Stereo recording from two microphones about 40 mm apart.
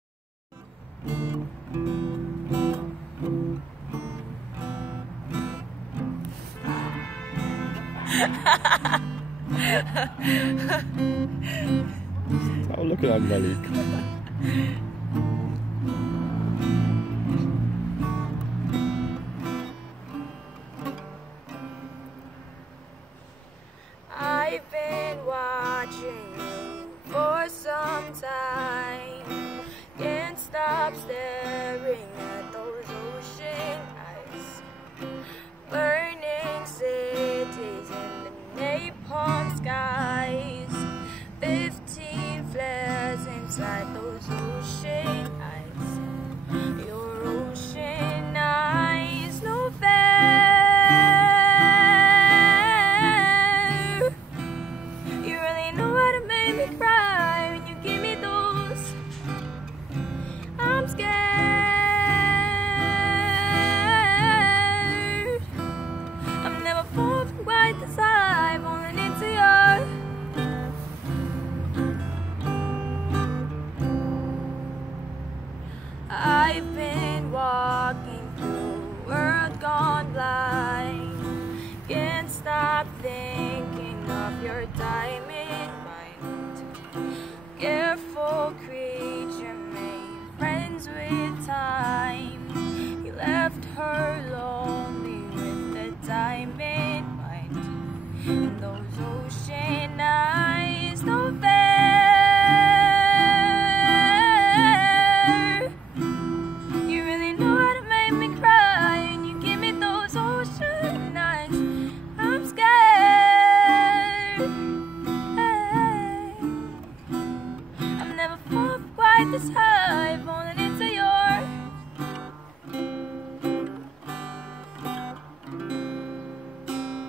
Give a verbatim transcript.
Oh, look at Angelique. I've been watching you for some time. Can't stop staring at those ocean eyes. Burning cities in the napalm skies. Fifteen flares inside those ocean eyes. Your ocean eyes, no fair. You really know how to make me cry when you give me those. I'm scared. I'm never falling from quite this high, falling into your. I've been walking through a world gone blind. Can't stop thinking of your diamond mind. Careful creature made friends with time. He left her lonely with the diamond mind. And those ocean eyes, no fair. This high, falling into your.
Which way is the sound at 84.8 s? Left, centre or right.
Centre.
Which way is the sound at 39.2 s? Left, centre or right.
Centre.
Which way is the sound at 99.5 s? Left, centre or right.
Centre.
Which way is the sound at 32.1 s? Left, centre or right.
Centre.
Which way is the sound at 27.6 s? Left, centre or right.
Centre.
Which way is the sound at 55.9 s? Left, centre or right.
Left.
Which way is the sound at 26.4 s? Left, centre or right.
Right.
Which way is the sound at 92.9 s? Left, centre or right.
Left.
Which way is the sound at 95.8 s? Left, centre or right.
Left.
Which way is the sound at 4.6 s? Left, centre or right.
Right.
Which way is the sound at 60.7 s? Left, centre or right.
Left.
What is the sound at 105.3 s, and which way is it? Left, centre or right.
Music, left.